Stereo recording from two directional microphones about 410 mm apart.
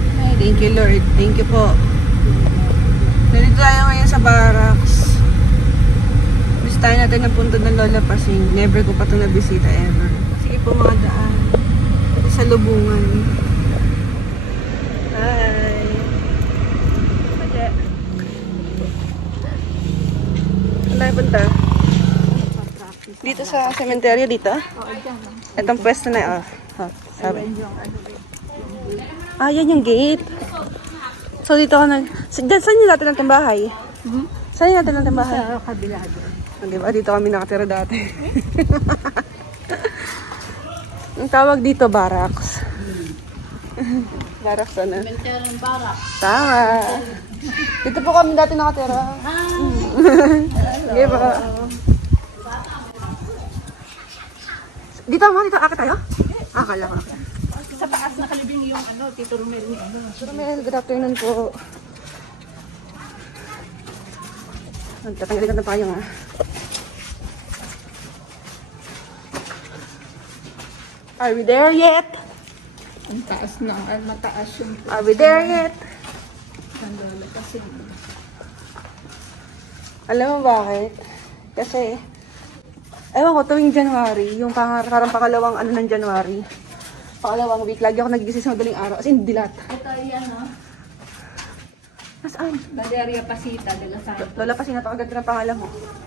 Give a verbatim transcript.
Thank you, Lord. Thank you po. Nandito tayo ngayon sa barracks. Bisitahin natin ang punto ng Lola Pasing. Never ko pa ito nabisita ever. Sige po mga daan. Sa lubungan. Hi! Sige. Saan tayo punta? Dito sa cemetery dito? Oo, dyan lang. Itong pwesto na yun. Oh, sabi. Ah, yan yung gate. So, dito ako nag... Saan yung natin natin bahay? Hmm? Saan yung natin natin bahay? Sa kabila doon. Diba? Dito kami nakatira dati. Ang tawag dito, barracks. Barracks ano? Cemetery barracks. Tama. Dito po kami dati nakatira. Diba? Dito mo, dito akit tayo? Ah, kala ko. Sa taas nakalibing yung ano, Tito Romel ni ano. Tito Romel, good afternoon po. Nagtatanggalin na tayo nga. Are we there yet? Ang taas na, ay mataas yung... Are we there yet? Nandala kasi. Alam mo bakit? Kasi, ewan ko, tuwing January, yung pang, parang pakalawang ano ng January, pakalawang week, lagi ako nagigising sa madaling araw, as in dilat. Ito yan, no? Nasaan? Valeria Pasita de la Santos. Lola Pasita, napakaganda ng pangalan mo.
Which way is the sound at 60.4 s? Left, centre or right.
Centre.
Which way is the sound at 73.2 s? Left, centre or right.
Left.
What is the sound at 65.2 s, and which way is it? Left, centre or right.
Speech, centre.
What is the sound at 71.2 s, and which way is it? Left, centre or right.
A woman's voice, centre.